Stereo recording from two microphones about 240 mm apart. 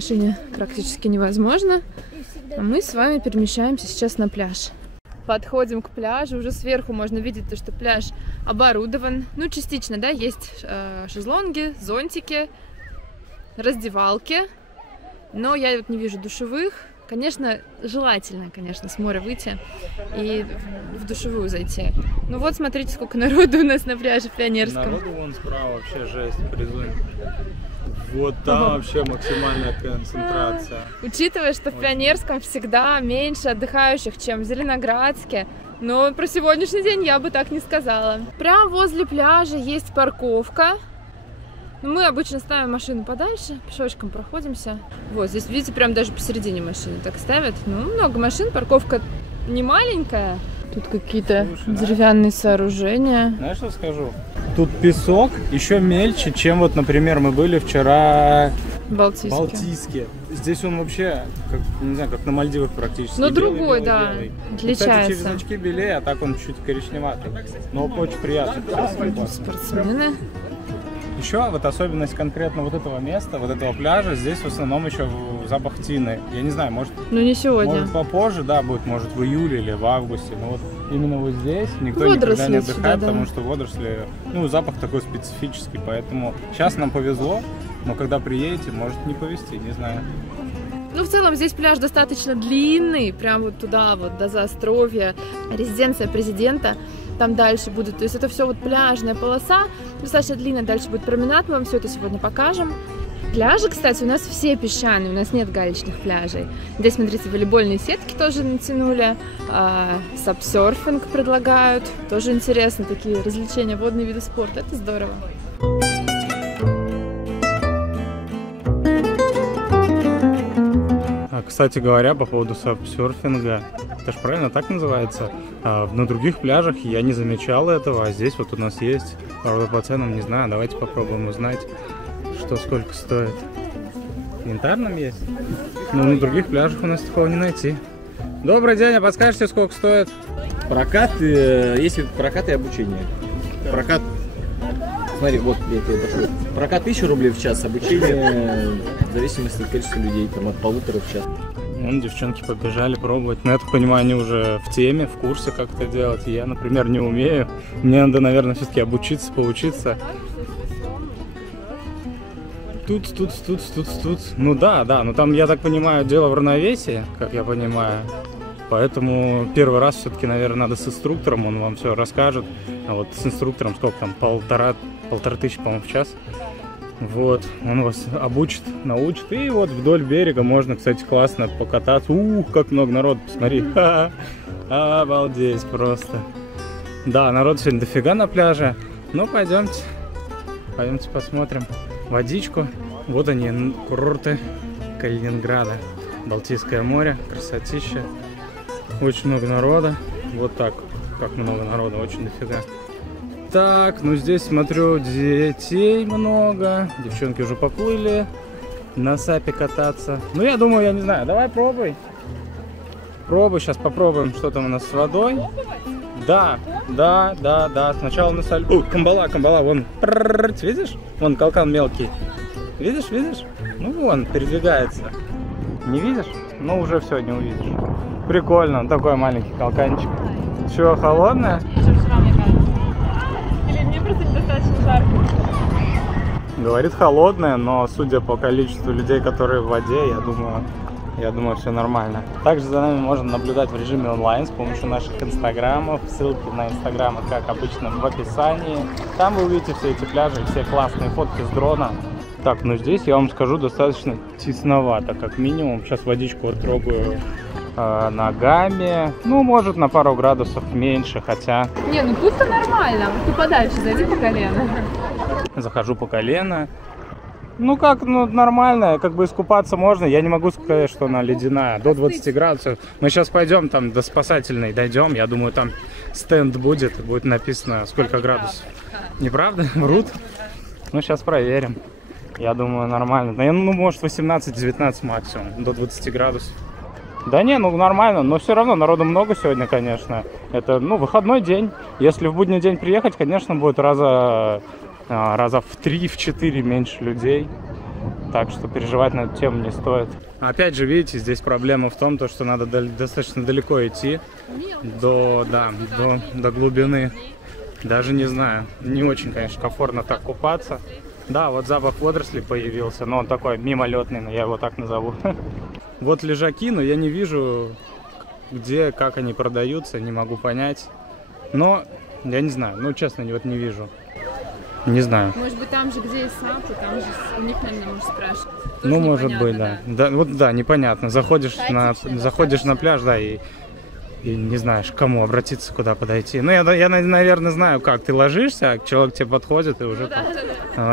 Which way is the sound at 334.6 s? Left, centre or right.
Right.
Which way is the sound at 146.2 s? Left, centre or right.
Right.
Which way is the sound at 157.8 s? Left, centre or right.
Right.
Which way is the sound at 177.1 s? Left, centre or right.
Right.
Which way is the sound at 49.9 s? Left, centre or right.
Right.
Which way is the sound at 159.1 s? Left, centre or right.
Centre.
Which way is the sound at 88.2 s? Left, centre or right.
Centre.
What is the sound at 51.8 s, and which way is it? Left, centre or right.
Speech, right.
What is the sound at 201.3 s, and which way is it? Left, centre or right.
Speech, right.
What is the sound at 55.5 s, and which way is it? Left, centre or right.
Speech, centre.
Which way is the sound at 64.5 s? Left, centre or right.
Right.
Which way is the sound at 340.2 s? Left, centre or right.
Right.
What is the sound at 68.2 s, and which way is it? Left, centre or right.
Speech, centre.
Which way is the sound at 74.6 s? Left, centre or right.
Centre.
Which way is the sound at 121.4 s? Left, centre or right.
Right.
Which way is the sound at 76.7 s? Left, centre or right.
Right.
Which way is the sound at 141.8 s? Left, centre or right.
Centre.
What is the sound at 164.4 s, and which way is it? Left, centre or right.
Speech, right.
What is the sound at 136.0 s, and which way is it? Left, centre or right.
Speech, right.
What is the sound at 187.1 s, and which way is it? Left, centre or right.
Speech, right.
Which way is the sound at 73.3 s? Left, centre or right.
Right.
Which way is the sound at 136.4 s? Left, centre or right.
Right.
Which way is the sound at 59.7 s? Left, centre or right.
Centre.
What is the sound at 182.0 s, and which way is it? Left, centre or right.
Speech, right.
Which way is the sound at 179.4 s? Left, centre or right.
Right.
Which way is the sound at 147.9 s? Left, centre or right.
Centre.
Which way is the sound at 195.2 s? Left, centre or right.
Right.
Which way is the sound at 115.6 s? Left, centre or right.
Centre.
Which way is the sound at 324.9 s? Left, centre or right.
Right.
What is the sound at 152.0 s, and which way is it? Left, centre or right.
Speech, right.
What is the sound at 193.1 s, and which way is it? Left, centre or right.
Speech, right.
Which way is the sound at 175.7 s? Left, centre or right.
Right.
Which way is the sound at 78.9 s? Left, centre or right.
Centre.